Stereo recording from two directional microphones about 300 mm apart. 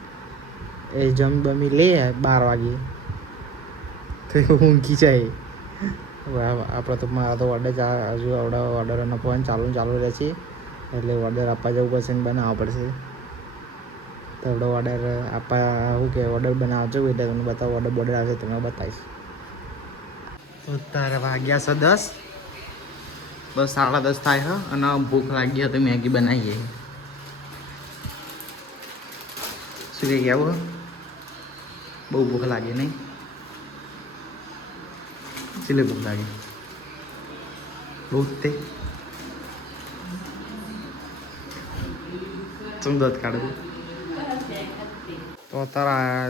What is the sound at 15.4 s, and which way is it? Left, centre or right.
Speech, centre.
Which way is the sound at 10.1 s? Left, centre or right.
Centre.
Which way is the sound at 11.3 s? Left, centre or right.
Centre.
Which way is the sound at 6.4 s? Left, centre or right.
Centre.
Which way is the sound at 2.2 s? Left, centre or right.
Right.